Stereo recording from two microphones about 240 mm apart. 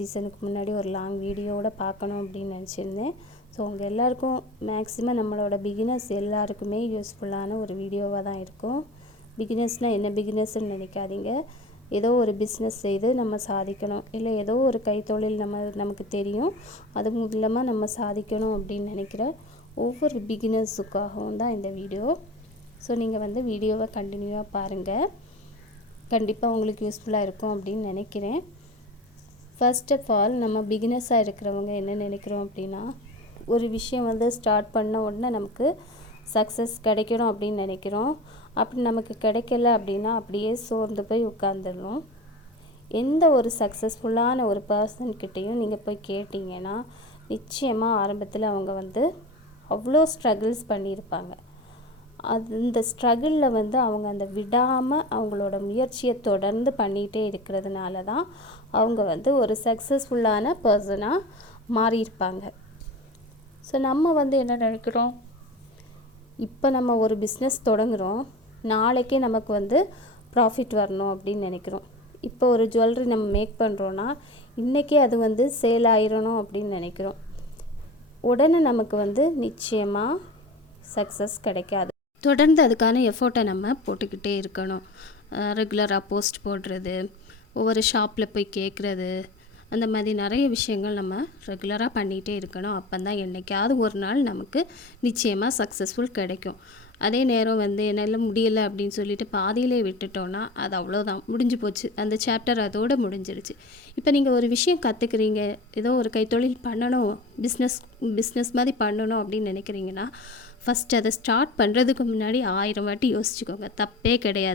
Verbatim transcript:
சீசனுக்கு முன்னாடி ஒரு லாங் வீடியோவோட பார்க்கணும் அப்படின்னு நினச்சிருந்தேன். ஸோ உங்கள் எல்லாருக்கும் மேக்ஸிமம் நம்மளோட பிகினர்ஸ் எல்லாருக்குமே யூஸ்ஃபுல்லான ஒரு வீடியோவாக தான் இருக்கும். பிகினர்ஸ்னால் என்ன பிகினர்ஸ்ன்னு நினைக்காதீங்க. ஏதோ ஒரு பிஸ்னஸ் செய்து நம்ம சாதிக்கணும், இல்லை ஏதோ ஒரு கைத்தொழில் நம்ம நமக்கு தெரியும் அது மூலமாக நம்ம சாதிக்கணும் அப்படின்னு நினைக்கிற ஒவ்வொரு பிகினர்ஸுக்காகவும் தான் இந்த வீடியோ. ஸோ நீங்கள் வந்து வீடியோவை கண்டினியூவாக பாருங்கள், கண்டிப்பாக உங்களுக்கு யூஸ்ஃபுல்லாக இருக்கும் அப்படின்னு நினைக்கிறேன். ஃபர்ஸ்ட் ஆஃப் ஆல் நம்ம பிகினர்ஸாக இருக்கிறவங்க என்ன நினைக்கிறோம் அப்படின்னா, ஒரு விஷயம் வந்து ஸ்டார்ட் பண்ண உடனே நமக்கு சக்ஸஸ் கிடைக்கணும் அப்படின்னு நினைக்கிறோம். அப்படி நமக்கு கிடைக்கல அப்படின்னா அப்படியே சோர்ந்து போய் உட்காந்துடணும். எந்த ஒரு சக்ஸஸ்ஃபுல்லான ஒரு பர்சன்கிட்டையும் நீங்கள் போய் கேட்டிங்கன்னா நிச்சயமாக ஆரம்பத்தில் அவங்க வந்து அவ்வளோ ஸ்ட்ரகிள்ஸ் பண்ணியிருப்பாங்க. அது இந்த ஸ்ட்ரகிளில் வந்து அவங்க அந்த விடாமல் அவங்களோட முயற்சியை தொடர்ந்து பண்ணிகிட்டே இருக்கிறதுனால தான் அவங்க வந்து ஒரு சக்ஸஸ்ஃபுல்லான பர்சனாக மாறியிருப்பாங்க. ஸோ நம்ம வந்து என்ன நினைக்கிறோம், இப்போ நம்ம ஒரு பிஸ்னஸ் தொடங்குகிறோம், நாளைக்கே நமக்கு வந்து ப்ராஃபிட் வரணும் அப்படின்னு நினைக்கிறோம். இப்போ ஒரு ஜுவல்லரி நம்ம மேக் பண்ணுறோன்னா இன்றைக்கே அது வந்து சேல் ஆயிடணும் அப்படின்னு நினைக்கிறோம். உடனே நமக்கு வந்து நிச்சயமாக சக்ஸஸ் கிடைக்காது. தொடர்ந்து அதுக்கான எஃபோர்ட்டை நம்ம போட்டுக்கிட்டே இருக்கணும். ரெகுலராக போஸ்ட் போடுறது, ஒவ்வொரு ஷாப்பில் போய் கேட்குறது, அந்த மாதிரி நிறைய விஷயங்கள் நம்ம ரெகுலராக பண்ணிகிட்டே இருக்கணும். அப்போ தான் என்றைக்காவது ஒரு நாள் நமக்கு நிச்சயமாக சக்ஸஸ்ஃபுல் கிடைக்கும். அதே நேரம் வந்து என்னால் முடியலை அப்படின்னு சொல்லிட்டு பாதியிலே விட்டுட்டோன்னா அது அவ்வளோதான், முடிஞ்சு போச்சு, அந்த சாப்டர் அதோடு முடிஞ்சிருச்சு. இப்போ நீங்கள் ஒரு விஷயம் கற்றுக்குறீங்க, ஏதோ ஒரு கைத்தொழில் பண்ணணும், பிஸ்னஸ் பிஸ்னஸ் மாதிரி பண்ணணும் அப்படின்னு நினைக்கிறீங்கன்னா ஃபஸ்ட்டு அதை ஸ்டார்ட் பண்ணுறதுக்கு முன்னாடி ஆயிரம் வாட்டி யோசிச்சுக்கோங்க, தப்பே கிடையாது.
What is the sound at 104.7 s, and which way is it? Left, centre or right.
A woman's voice, left.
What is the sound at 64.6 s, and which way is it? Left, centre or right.
Speech, left.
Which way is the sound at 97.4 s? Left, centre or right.
Left.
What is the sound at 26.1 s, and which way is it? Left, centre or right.
A woman's voice, left.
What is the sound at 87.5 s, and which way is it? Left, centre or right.
Speech, left.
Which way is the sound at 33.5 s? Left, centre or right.
Centre.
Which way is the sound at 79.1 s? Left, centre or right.
Left.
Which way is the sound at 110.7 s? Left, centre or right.
Left.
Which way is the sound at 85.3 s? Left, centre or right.
Left.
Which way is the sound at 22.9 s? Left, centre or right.
Left.